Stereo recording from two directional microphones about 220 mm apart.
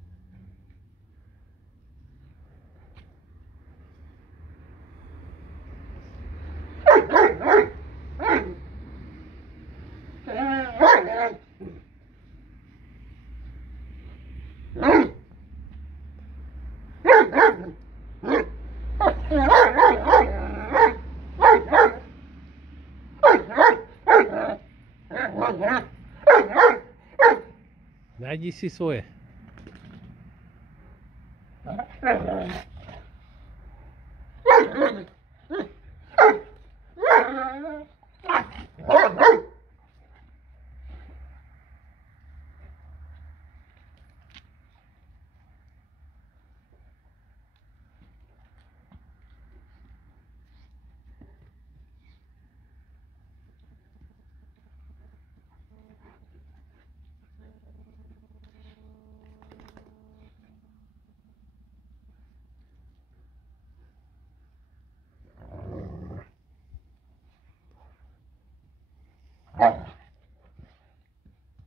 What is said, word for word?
Najdi si svoje. Oh.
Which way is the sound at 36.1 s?
5° right (ahead or behind).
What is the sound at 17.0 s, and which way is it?
Dog, centre (ahead or behind).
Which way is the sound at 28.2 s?
Centre (ahead or behind).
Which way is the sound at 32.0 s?
5° right (ahead or behind).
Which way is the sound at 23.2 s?
5° left (ahead or behind).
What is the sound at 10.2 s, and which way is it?
Dog, 15° right (ahead or behind).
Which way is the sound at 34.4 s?
5° right (ahead or behind).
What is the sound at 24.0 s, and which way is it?
Dog, 5° left (ahead or behind).